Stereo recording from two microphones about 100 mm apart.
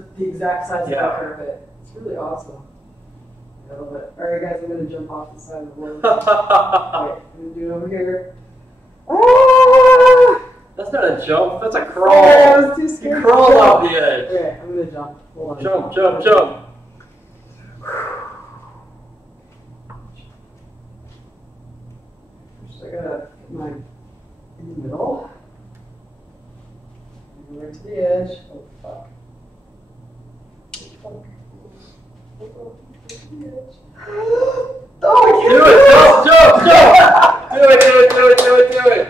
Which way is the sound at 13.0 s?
20° right (ahead or behind).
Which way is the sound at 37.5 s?
20° right (ahead or behind).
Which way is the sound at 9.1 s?
20° left (ahead or behind).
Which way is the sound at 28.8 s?
10° left (ahead or behind).